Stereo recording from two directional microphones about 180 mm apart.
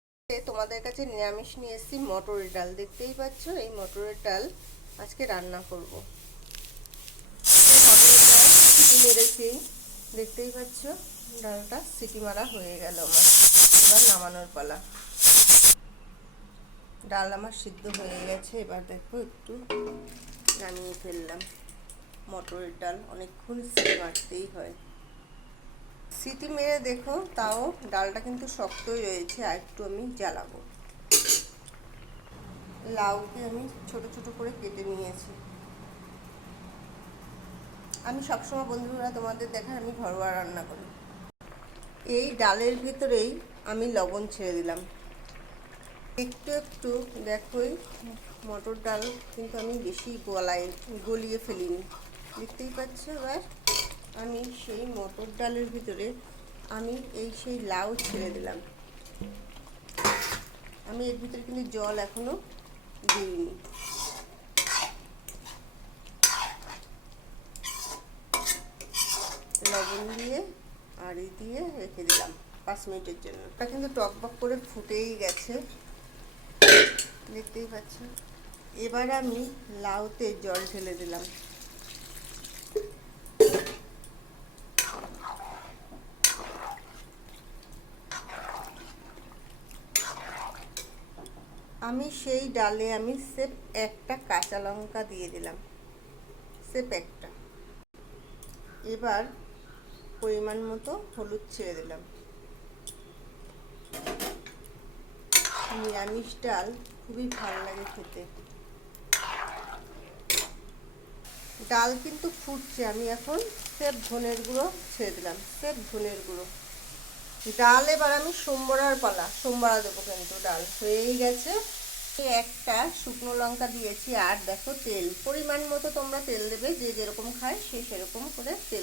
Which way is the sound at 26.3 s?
10° right (ahead or behind).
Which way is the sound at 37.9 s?
20° right (ahead or behind).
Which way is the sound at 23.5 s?
20° right (ahead or behind).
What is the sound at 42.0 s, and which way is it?
Speech, 15° right (ahead or behind).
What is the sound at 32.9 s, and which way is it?
Speech, 20° right (ahead or behind).